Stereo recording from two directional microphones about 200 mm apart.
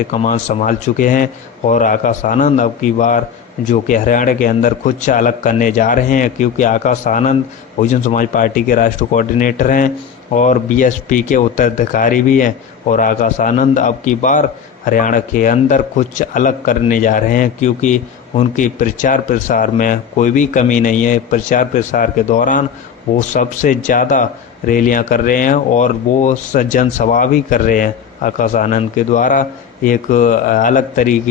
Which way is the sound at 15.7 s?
40° left (ahead or behind).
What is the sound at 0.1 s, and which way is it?
Speech, 35° left (ahead or behind).